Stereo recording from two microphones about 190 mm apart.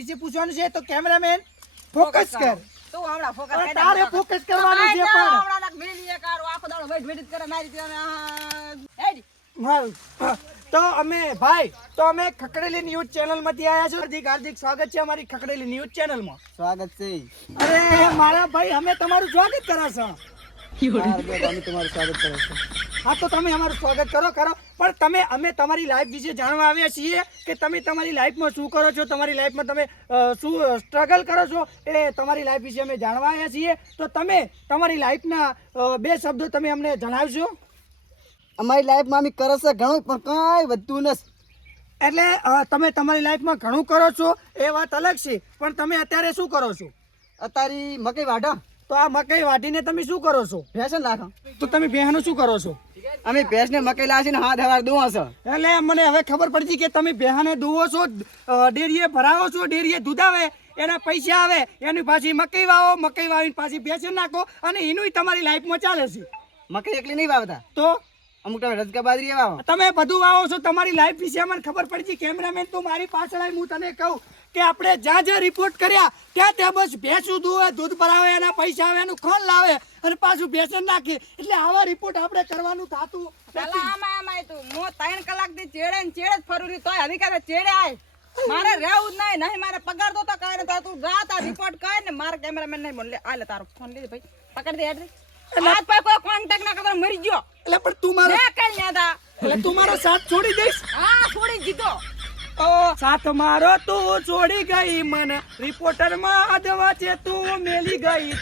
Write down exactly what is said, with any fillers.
જે પૂછવાનું છે તો કેમેરામેન ફોકસ કર તો હમણા ફોકસ કર તારે ફોકસ કરવાનું છે પણ હમણા લાગ મેલી એક આરો આખો દાડો વેટ વેટ કરે મારી હેડી માલ તો અમે ભાઈ તો અમે ખકડેલી ન્યૂઝ ચેનલ માંથી આયા છો હાર્દિક હાર્દિક સ્વાગત છે અમારી ખકડેલી ન્યૂઝ ચેનલ માં સ્વાગત છે અરે મારા ભાઈ અમે તમારું સ્વાગત કરાશો અમે તમારું સ્વાગત કરાશો હા તો તમે અમારું સ્વાગત કરો કરો પણ તમે અમે તમારી લાઈફ વિશે જાણવા આવ્યા છીએ કે તમે તમારી લાઈફમાં શું કરો છો તમારી લાઈફમાં તમે શું સ્ટ્રગલ કરો છો એ તમારી લાઈફ વિશે અમે જાણવા આવ્યા છીએ તો તમે તમારી લાઈફના બે શબ્દો તમે અમને જણાવશો અમારી લાઈફમાં અમે કરો છે ઘણું પણ કાંઈ વધતું નથી એટલે તમે તમારી લાઈફમાં ઘણું કરો છો એ વાત અલગ છે પણ તમે અત્યારે શું કરો છો અત્યારે મકઈ વાઢો તો આ મકઈ વાઢીને તમે શું કરો છો ભેંસ નાખો તો તમે ભેંસનું શું કરો છો અમે ભેંસને મકઈ લાવીને હાથ હવાર દુવો છો એટલે મને હવે ખબર પડી કે તમે ભેંસને દુવો છો ડેરીએ ભરાવો છો ડેરીએ દૂધ આવે એના પૈસા આવે એની પાછી મકઈ વાવો મકઈ વાવીને પાછી ભેંસ નાખો અને એનું તમારી લાઈફમાં ચાલે છે મકઈ એકલી નહીં વાવતા તો અમુક તમે રજકા બાજરી વાવો તમે બધું વાવો છો તમારી લાઈફ વિશે મને ખબર પડી કેમેરામેન તો મારી પાછળ આવી હું તને કહું કે આપણે જ્યાં જ્યાં રિપોર્ટ કર્યા ત્યાં ત્યાં બસ ભેંસું દૂધ દૂધ ભરાવે એના પૈસા આવે એનું ખોન લાવે અને પાછું ભેંસ નાખે એટલે આવા રિપોર્ટ આપણે કરવાનું થતું ત્રણ કલાક થી ચેડે ને ચેડે જ ફરું તોય હવે કાલે ચેડે આય મારે રહેવું જ નહીં નહીં મારે પગાર તો કાંઈ તો તું રાત આ રિપોર્ટ કર ને મારે કેમેરામેન નહીં બોલે આલે તારો ફોન લે ભાઈ પકડ દે હેડ આજ પર કોઈ કોન્ટેક્ટ ના કરતો મરી ગયો એટલે પણ તું મારો લે કઈ લેતા એટલે તું મારો સાથ છોડી દઈશ હા છોડી દીધો ઓ સાથ મારો તું છોડી ગઈ મને રિપોર્ટર માં અધવા છે તું મેલી ગઈ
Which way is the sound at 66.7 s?
5° left (ahead or behind).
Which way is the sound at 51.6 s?
20° left (ahead or behind).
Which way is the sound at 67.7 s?
15° left (ahead or behind).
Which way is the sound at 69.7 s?
20° left (ahead or behind).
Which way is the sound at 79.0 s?
20° left (ahead or behind).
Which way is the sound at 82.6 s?
35° left (ahead or behind).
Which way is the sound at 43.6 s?
10° left (ahead or behind).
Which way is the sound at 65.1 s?
15° left (ahead or behind).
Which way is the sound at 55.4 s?
20° left (ahead or behind).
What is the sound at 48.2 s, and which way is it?
Speech, 10° left (ahead or behind).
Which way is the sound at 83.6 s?
15° left (ahead or behind).